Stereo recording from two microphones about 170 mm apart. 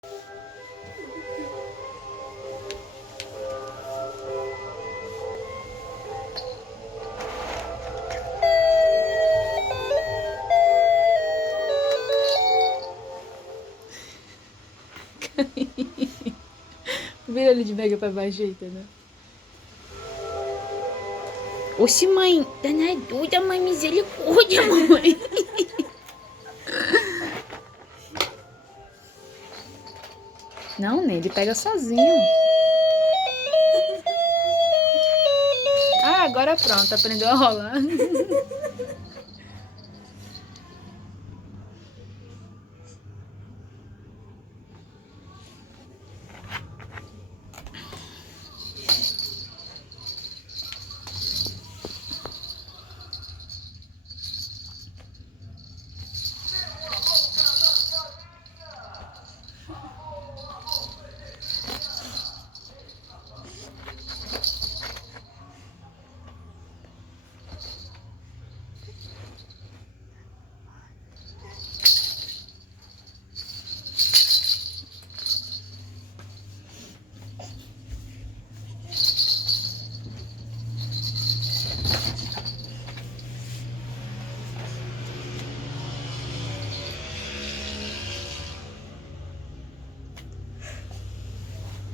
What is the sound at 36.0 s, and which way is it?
Speech, 5° right (ahead or behind).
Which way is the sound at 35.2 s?
15° right (ahead or behind).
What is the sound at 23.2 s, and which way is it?
A woman's voice, 5° right (ahead or behind).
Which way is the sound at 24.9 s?
10° right (ahead or behind).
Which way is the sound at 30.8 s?
20° right (ahead or behind).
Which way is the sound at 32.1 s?
5° right (ahead or behind).